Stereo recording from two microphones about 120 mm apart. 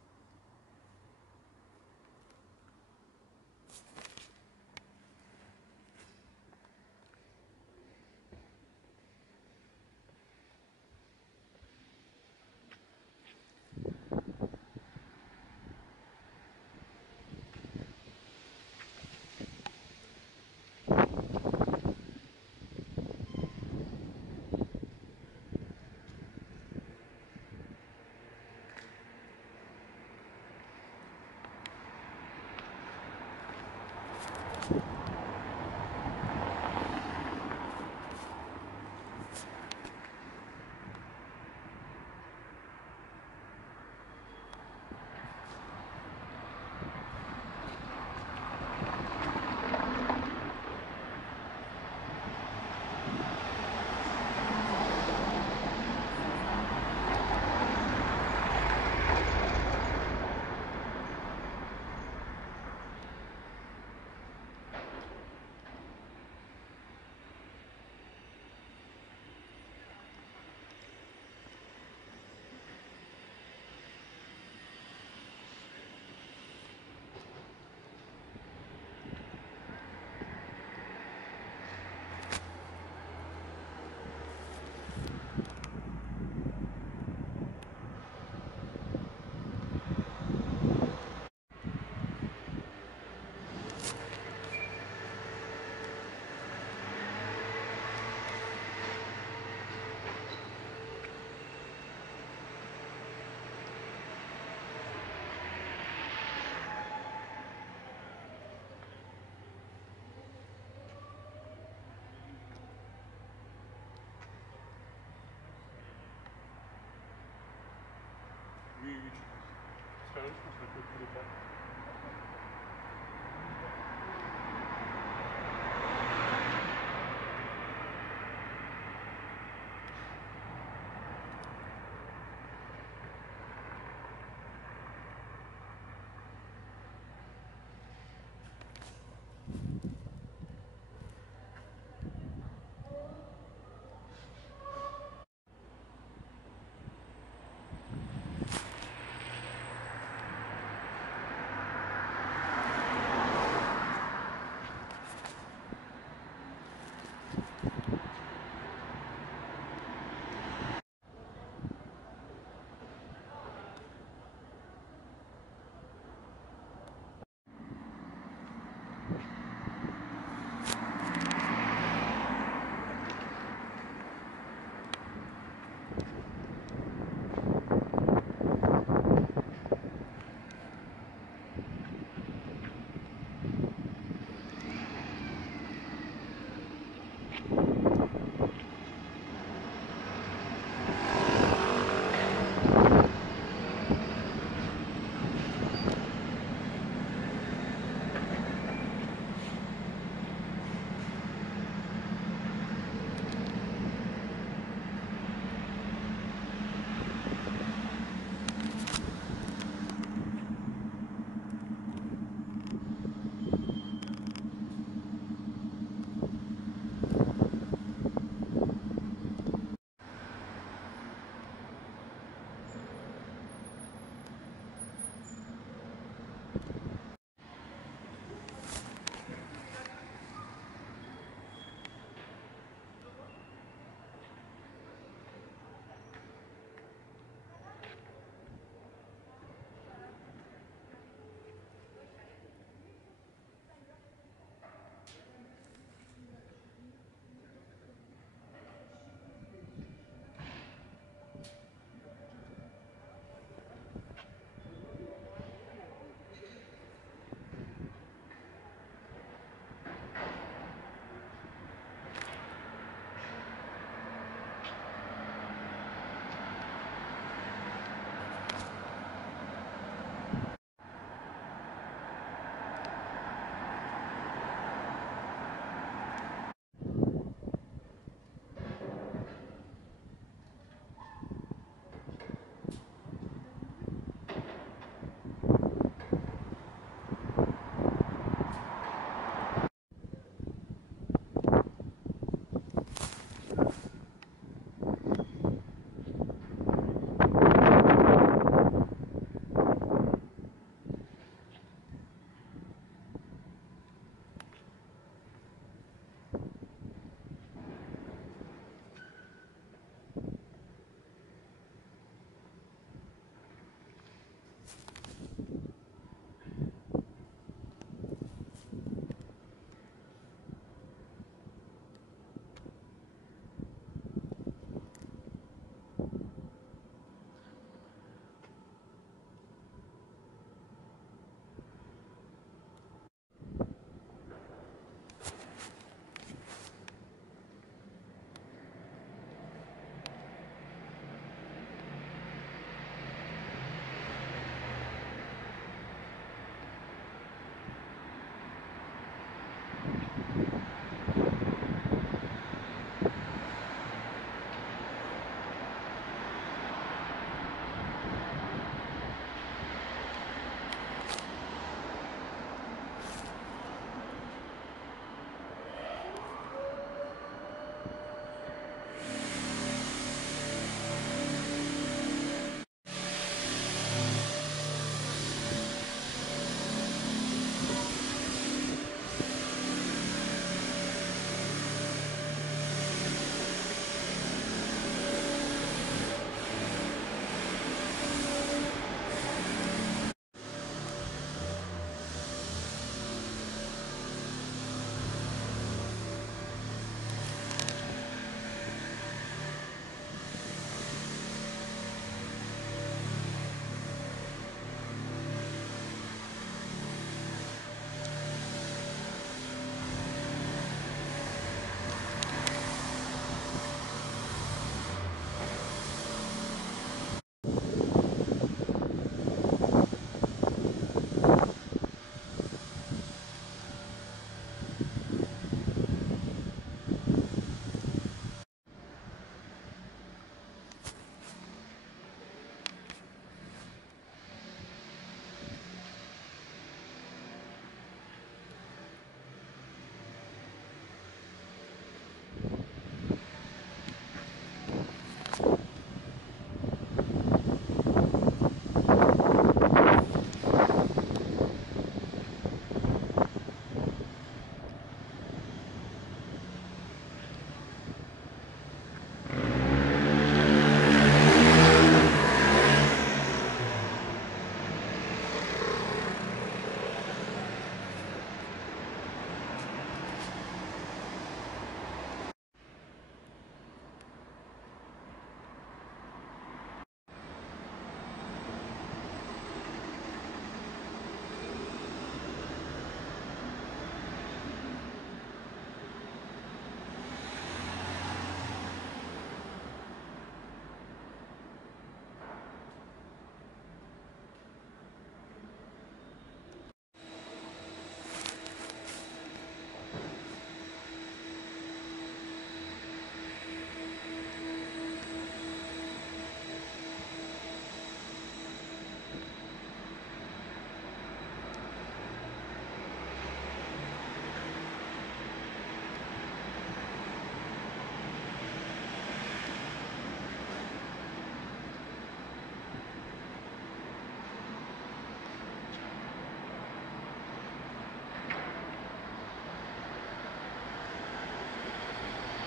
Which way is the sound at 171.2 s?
15° left (ahead or behind).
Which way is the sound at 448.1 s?
65° left (ahead or behind).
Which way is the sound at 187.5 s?
75° right (ahead or behind).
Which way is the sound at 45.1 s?
25° left (ahead or behind).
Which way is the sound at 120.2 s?
25° left (ahead or behind).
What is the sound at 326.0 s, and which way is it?
Vehicle, 55° left (ahead or behind).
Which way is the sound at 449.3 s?
35° left (ahead or behind).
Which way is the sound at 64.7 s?
25° left (ahead or behind).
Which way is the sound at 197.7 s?
25° left (ahead or behind).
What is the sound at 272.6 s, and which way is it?
Vehicle, 25° left (ahead or behind).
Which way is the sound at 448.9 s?
35° left (ahead or behind).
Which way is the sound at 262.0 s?
20° left (ahead or behind).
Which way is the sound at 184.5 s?
20° left (ahead or behind).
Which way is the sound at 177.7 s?
65° right (ahead or behind).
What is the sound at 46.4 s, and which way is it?
Vehicle, 25° left (ahead or behind).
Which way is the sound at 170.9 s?
20° left (ahead or behind).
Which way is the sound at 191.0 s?
20° left (ahead or behind).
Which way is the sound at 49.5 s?
30° left (ahead or behind).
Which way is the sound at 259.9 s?
25° left (ahead or behind).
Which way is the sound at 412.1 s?
15° left (ahead or behind).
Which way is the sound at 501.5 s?
20° left (ahead or behind).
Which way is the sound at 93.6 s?
20° left (ahead or behind).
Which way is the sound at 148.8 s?
20° left (ahead or behind).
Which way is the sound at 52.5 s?
20° left (ahead or behind).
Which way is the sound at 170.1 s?
15° left (ahead or behind).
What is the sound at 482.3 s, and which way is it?
Vehicle, 25° left (ahead or behind).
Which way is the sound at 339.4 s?
25° left (ahead or behind).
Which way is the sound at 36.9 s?
15° left (ahead or behind).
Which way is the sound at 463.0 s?
20° left (ahead or behind).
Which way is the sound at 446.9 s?
45° left (ahead or behind).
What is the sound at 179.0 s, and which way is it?
Vehicle, 70° right (ahead or behind).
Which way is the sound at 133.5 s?
25° left (ahead or behind).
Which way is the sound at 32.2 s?
20° left (ahead or behind).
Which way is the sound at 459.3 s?
20° left (ahead or behind).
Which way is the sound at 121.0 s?
25° left (ahead or behind).